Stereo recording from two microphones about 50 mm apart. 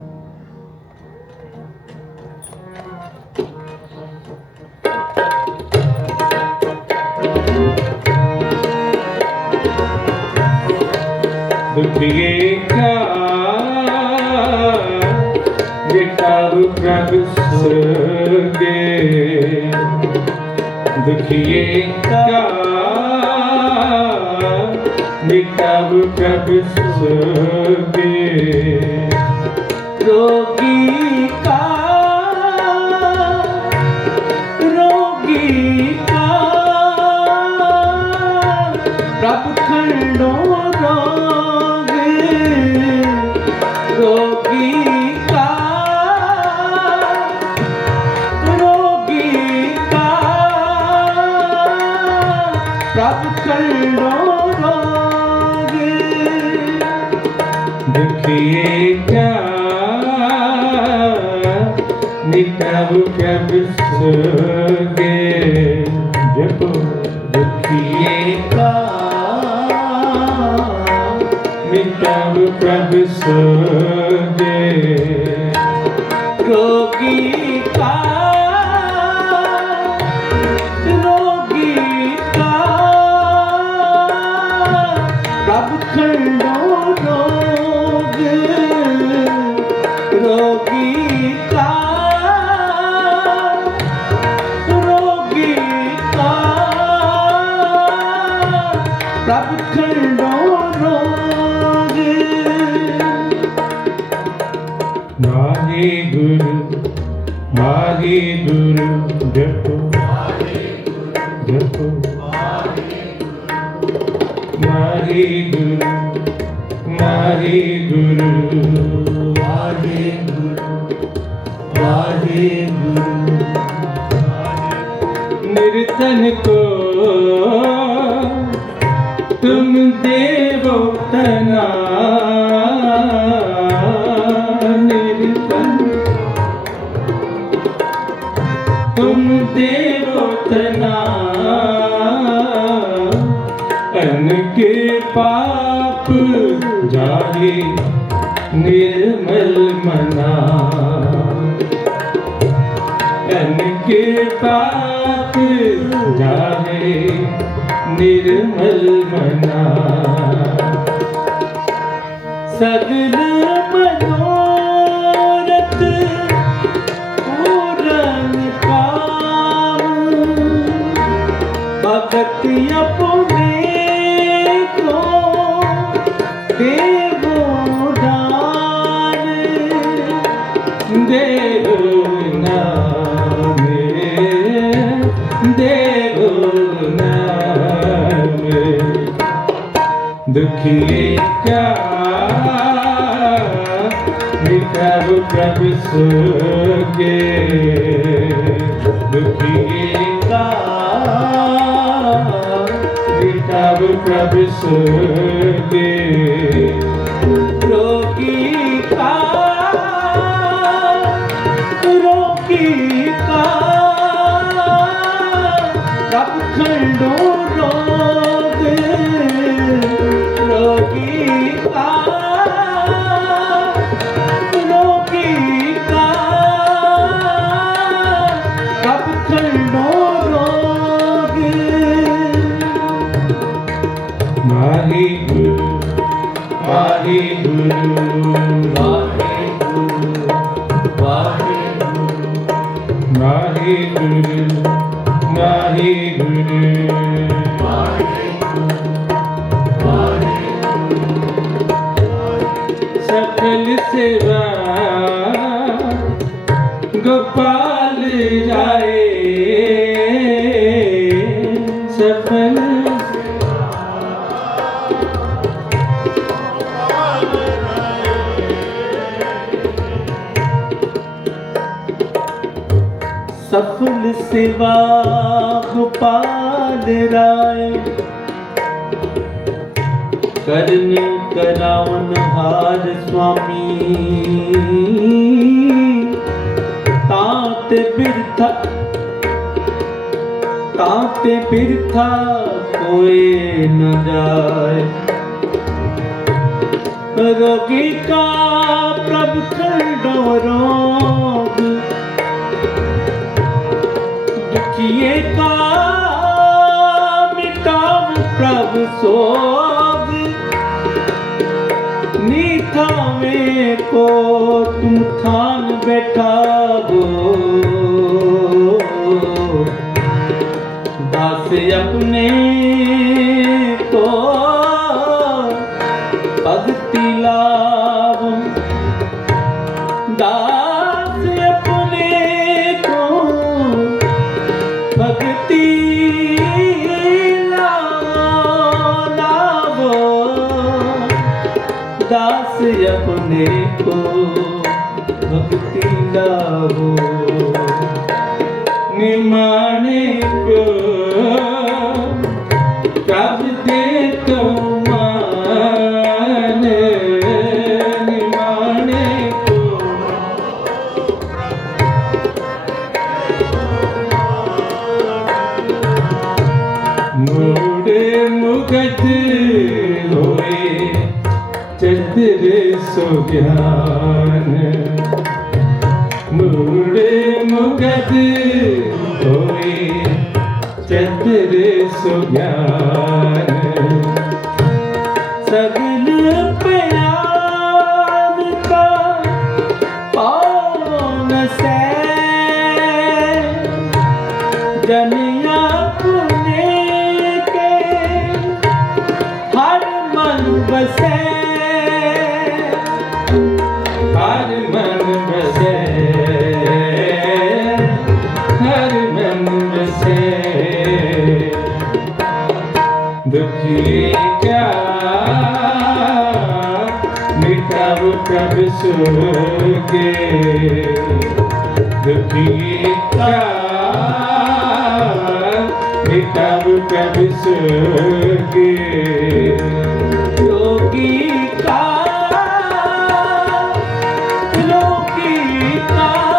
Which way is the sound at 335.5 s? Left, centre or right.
Centre.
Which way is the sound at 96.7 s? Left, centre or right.
Centre.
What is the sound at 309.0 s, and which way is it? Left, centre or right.
Music, centre.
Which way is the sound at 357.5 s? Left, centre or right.
Right.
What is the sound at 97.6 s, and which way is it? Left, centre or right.
Tabla, right.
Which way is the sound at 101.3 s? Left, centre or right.
Centre.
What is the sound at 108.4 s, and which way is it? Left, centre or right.
Music, right.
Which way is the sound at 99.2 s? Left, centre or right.
Centre.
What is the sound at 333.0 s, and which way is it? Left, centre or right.
Tabla, centre.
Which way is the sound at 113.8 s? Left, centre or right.
Right.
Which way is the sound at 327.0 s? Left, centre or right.
Centre.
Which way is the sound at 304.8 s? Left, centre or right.
Centre.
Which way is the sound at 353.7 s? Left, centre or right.
Centre.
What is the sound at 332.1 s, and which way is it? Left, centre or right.
Music, centre.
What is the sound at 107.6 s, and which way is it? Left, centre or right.
Music, centre.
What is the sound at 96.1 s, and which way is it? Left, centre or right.
Carnatic music, centre.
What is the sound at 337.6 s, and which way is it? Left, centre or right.
Tabla, centre.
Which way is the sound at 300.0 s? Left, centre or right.
Centre.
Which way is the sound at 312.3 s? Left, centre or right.
Centre.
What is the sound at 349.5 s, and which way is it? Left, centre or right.
Music, centre.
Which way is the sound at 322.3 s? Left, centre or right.
Centre.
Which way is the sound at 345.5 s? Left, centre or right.
Right.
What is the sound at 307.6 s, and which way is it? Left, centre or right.
Tabla, centre.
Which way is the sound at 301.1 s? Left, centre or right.
Centre.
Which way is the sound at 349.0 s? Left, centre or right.
Centre.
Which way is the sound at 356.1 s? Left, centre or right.
Centre.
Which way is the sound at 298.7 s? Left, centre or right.
Centre.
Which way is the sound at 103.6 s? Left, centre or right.
Right.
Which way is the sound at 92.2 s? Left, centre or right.
Centre.